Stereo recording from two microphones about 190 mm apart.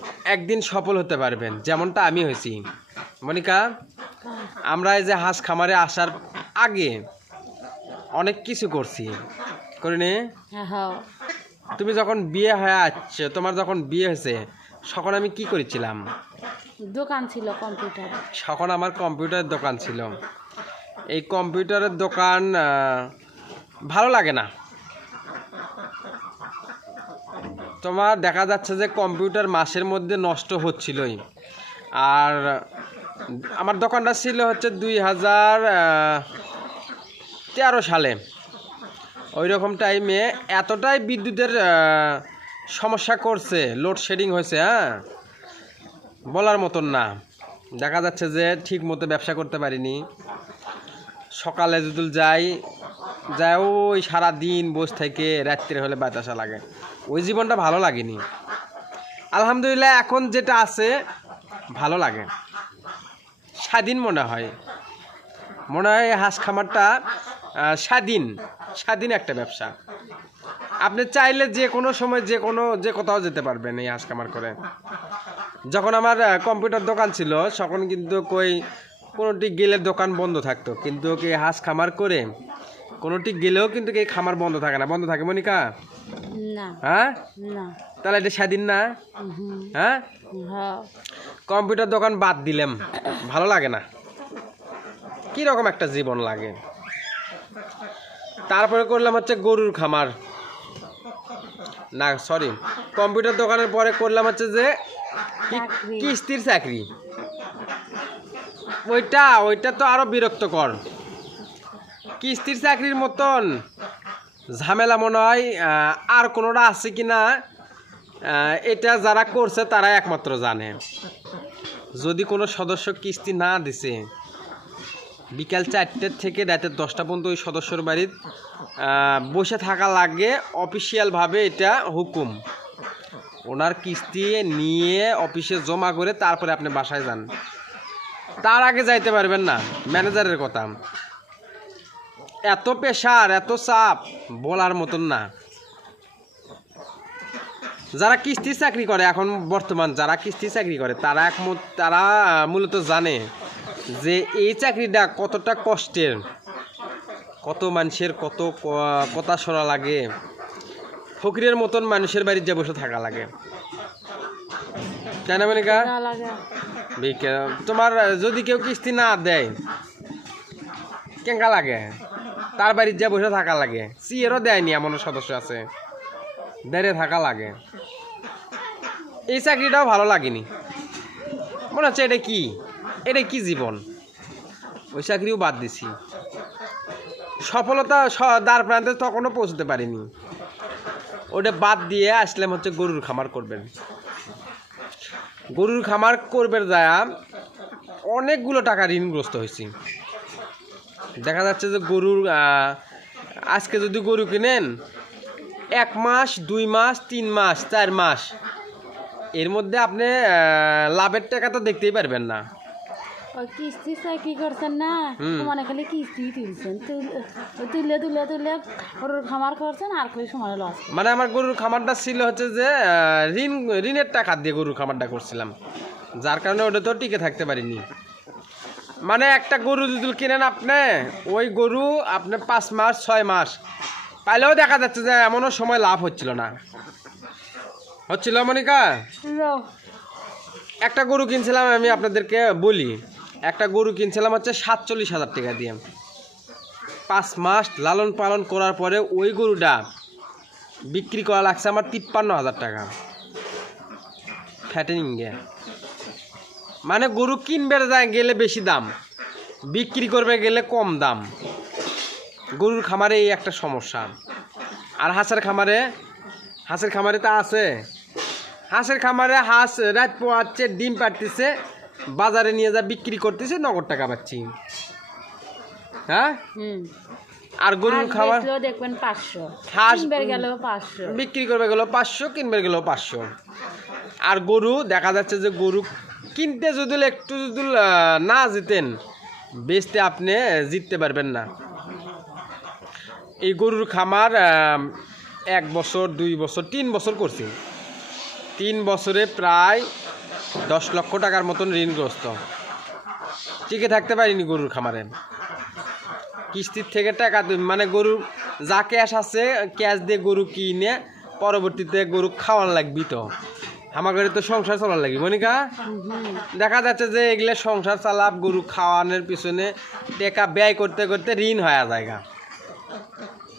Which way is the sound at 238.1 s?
Centre (ahead or behind).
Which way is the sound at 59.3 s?
Centre (ahead or behind).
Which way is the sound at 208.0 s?
Centre (ahead or behind).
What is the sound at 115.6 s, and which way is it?
Speech, centre (ahead or behind).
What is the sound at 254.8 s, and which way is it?
A man's voice, centre (ahead or behind).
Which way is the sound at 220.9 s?
Centre (ahead or behind).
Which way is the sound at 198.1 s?
Centre (ahead or behind).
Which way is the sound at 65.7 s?
Centre (ahead or behind).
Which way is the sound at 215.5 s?
20° left (ahead or behind).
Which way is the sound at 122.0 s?
Centre (ahead or behind).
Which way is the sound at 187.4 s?
Centre (ahead or behind).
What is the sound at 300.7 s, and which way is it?
A man's voice, centre (ahead or behind).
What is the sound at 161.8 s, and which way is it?
A man's voice, centre (ahead or behind).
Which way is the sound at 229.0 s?
Centre (ahead or behind).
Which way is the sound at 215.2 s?
5° left (ahead or behind).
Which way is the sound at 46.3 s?
Centre (ahead or behind).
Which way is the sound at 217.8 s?
15° left (ahead or behind).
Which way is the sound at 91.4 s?
5° left (ahead or behind).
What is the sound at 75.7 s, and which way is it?
A man's voice, centre (ahead or behind).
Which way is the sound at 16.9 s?
20° left (ahead or behind).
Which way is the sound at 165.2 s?
Centre (ahead or behind).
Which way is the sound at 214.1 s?
20° left (ahead or behind).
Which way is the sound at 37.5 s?
Centre (ahead or behind).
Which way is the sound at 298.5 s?
Centre (ahead or behind).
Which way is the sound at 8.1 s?
Centre (ahead or behind).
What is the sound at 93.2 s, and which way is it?
Speech, centre (ahead or behind).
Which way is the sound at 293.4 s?
Centre (ahead or behind).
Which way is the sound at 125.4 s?
Centre (ahead or behind).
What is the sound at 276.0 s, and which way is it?
Speech, 5° left (ahead or behind).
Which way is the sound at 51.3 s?
Centre (ahead or behind).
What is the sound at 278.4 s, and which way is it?
A woman's voice, 15° left (ahead or behind).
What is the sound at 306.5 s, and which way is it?
A man's voice, centre (ahead or behind).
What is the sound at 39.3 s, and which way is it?
Speech, centre (ahead or behind).